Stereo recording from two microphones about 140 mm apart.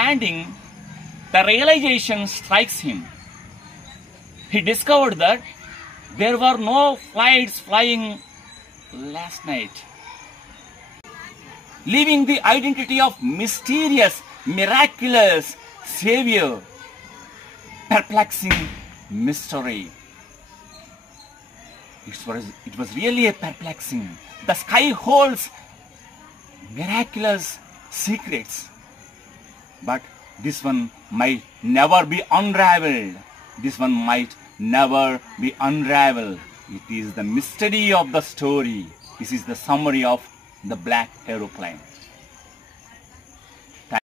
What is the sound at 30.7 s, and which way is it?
Speech, 5° right (ahead or behind).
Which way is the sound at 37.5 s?
25° right (ahead or behind).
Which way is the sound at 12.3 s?
25° right (ahead or behind).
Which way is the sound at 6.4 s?
5° right (ahead or behind).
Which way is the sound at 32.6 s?
20° right (ahead or behind).